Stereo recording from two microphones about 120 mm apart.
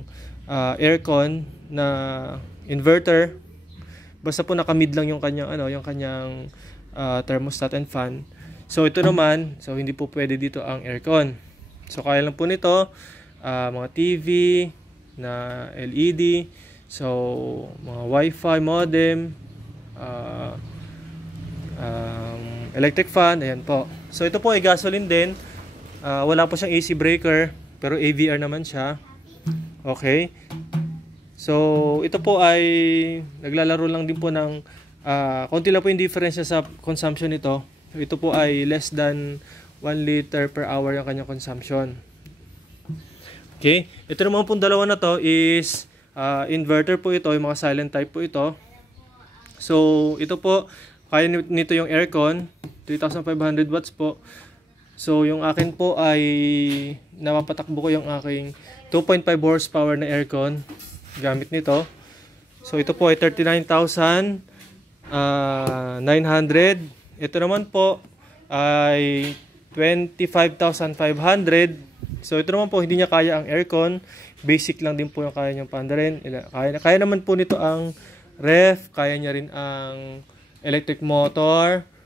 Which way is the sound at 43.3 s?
55° left (ahead or behind).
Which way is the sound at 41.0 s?
20° left (ahead or behind).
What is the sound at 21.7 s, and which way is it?
Speech, 15° left (ahead or behind).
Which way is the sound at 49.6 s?
15° left (ahead or behind).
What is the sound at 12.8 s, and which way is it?
Speech, 15° left (ahead or behind).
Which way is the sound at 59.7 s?
10° left (ahead or behind).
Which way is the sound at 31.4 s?
25° left (ahead or behind).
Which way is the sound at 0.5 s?
30° left (ahead or behind).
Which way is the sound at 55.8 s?
30° left (ahead or behind).